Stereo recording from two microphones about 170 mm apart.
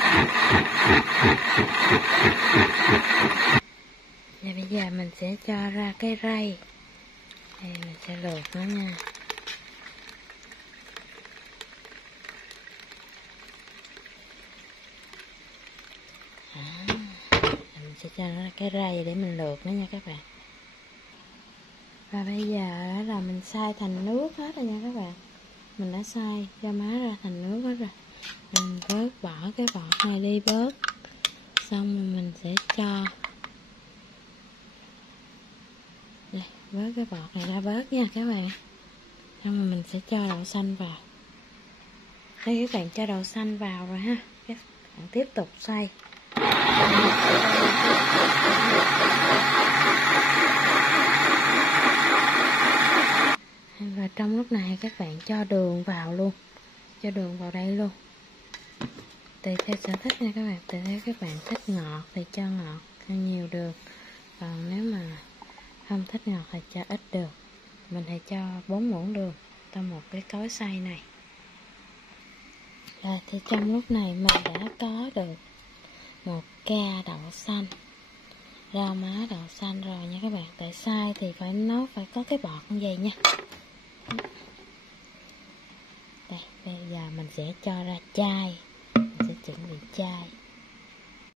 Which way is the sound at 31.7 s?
35° left (ahead or behind).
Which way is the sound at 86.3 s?
25° left (ahead or behind).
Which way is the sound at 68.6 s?
10° left (ahead or behind).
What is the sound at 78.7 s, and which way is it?
Speech, 30° left (ahead or behind).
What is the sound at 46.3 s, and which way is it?
Blender, 5° right (ahead or behind).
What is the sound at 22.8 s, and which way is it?
Speech, 15° left (ahead or behind).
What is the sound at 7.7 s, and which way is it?
Heart murmur, centre (ahead or behind).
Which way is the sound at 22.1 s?
10° left (ahead or behind).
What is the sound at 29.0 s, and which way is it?
Speech, 30° left (ahead or behind).